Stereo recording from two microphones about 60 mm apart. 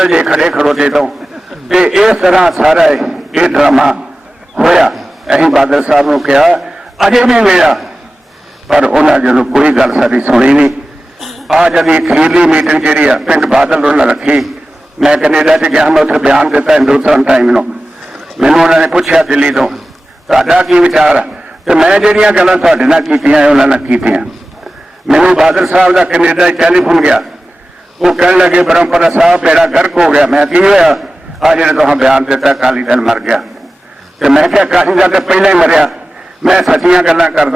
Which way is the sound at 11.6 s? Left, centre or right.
Centre.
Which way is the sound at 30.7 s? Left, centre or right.
Centre.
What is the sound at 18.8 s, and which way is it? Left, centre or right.
A man's voice, centre.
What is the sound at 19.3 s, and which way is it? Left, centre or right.
A man's voice, right.